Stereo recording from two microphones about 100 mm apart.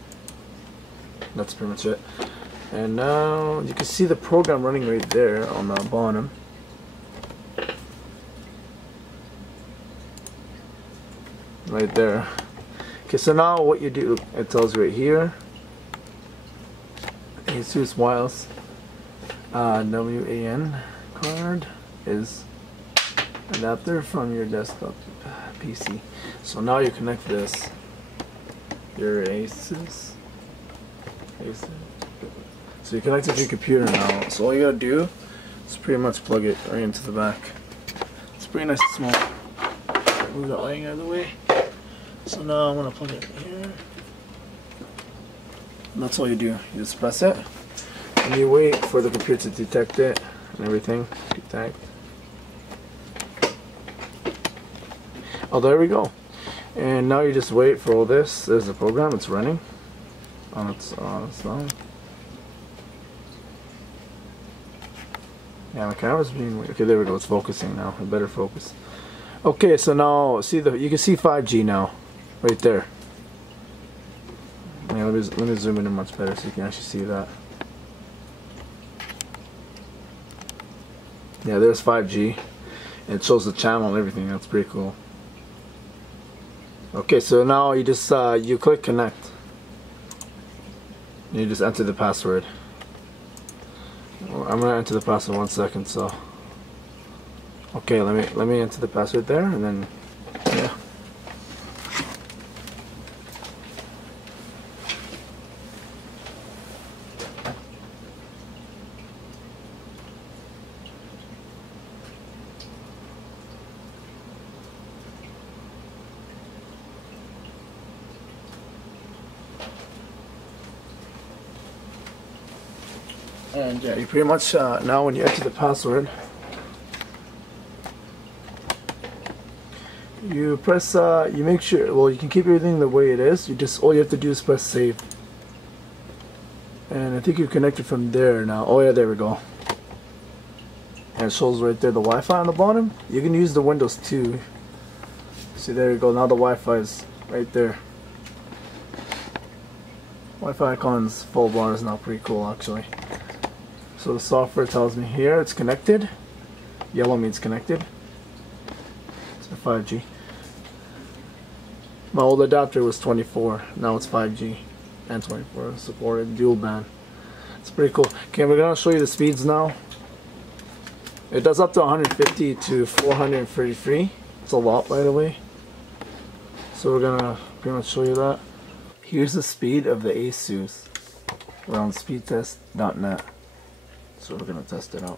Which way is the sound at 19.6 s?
20° right (ahead or behind).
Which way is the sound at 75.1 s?
15° right (ahead or behind).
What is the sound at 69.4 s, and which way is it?
Speech, 15° right (ahead or behind).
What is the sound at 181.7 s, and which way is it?
Speech, 5° left (ahead or behind).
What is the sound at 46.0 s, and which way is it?
Speech, 20° right (ahead or behind).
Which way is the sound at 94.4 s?
Centre (ahead or behind).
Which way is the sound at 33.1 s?
50° right (ahead or behind).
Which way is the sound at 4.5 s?
15° right (ahead or behind).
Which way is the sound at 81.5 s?
10° right (ahead or behind).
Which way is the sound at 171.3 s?
25° right (ahead or behind).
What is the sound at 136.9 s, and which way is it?
Speech, 15° right (ahead or behind).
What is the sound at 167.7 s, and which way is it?
Speech, 10° right (ahead or behind).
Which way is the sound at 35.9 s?
25° right (ahead or behind).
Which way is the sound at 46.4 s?
25° right (ahead or behind).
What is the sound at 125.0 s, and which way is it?
Speech, 5° right (ahead or behind).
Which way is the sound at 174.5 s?
25° right (ahead or behind).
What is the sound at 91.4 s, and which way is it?
Speech, 15° right (ahead or behind).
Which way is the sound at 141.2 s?
5° right (ahead or behind).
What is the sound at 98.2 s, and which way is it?
Speech, 25° right (ahead or behind).